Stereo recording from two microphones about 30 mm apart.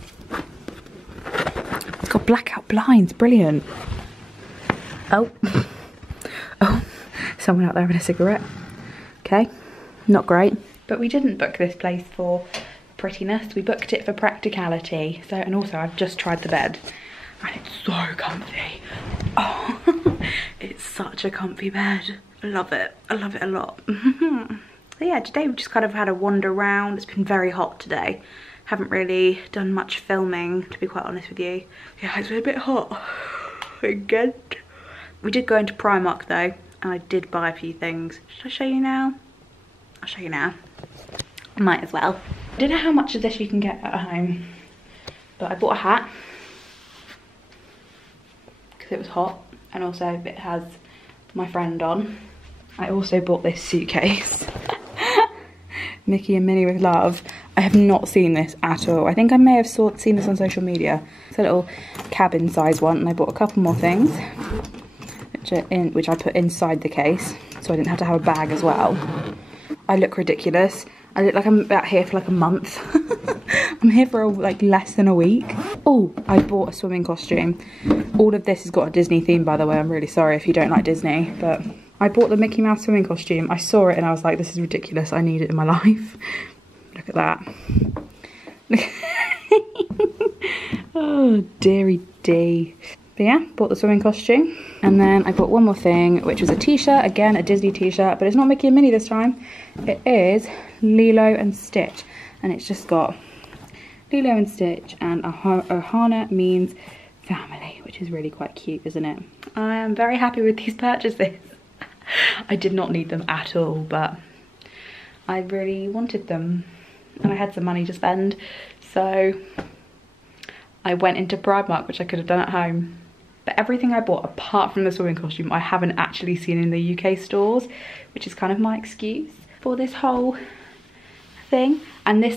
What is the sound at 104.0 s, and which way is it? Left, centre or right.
A woman's voice, centre.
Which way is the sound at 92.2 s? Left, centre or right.
Centre.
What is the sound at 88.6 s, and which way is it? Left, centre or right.
Giggle, centre.